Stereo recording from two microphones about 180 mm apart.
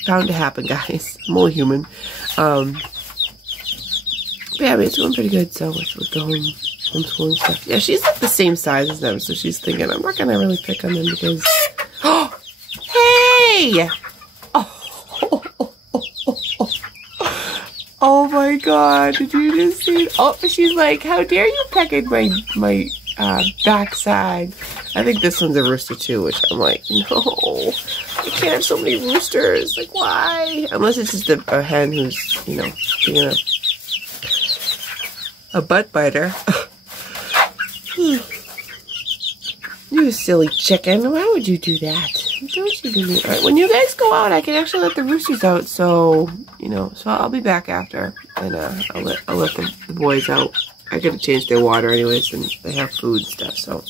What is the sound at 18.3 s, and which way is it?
Speech, centre (ahead or behind).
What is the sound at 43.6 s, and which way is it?
Speech, 5° right (ahead or behind).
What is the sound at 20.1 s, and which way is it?
Speech, centre (ahead or behind).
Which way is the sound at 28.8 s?
5° right (ahead or behind).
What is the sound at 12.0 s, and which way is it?
Chicken, centre (ahead or behind).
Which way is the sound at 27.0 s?
25° right (ahead or behind).